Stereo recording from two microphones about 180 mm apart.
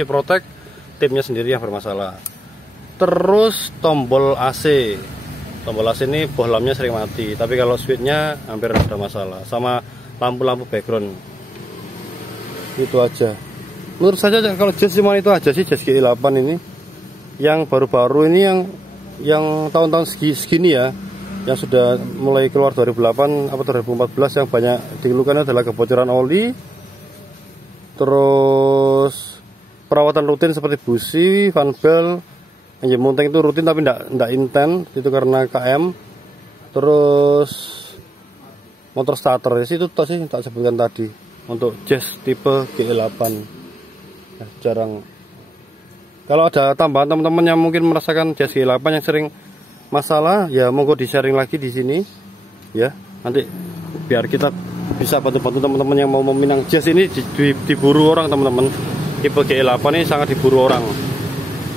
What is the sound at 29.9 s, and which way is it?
Speech, 15° right (ahead or behind).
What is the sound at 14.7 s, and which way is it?
Speech, 15° left (ahead or behind).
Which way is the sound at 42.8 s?
35° right (ahead or behind).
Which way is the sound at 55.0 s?
30° left (ahead or behind).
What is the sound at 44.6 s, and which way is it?
Speech, 25° right (ahead or behind).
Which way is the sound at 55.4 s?
15° left (ahead or behind).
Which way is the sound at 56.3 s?
25° left (ahead or behind).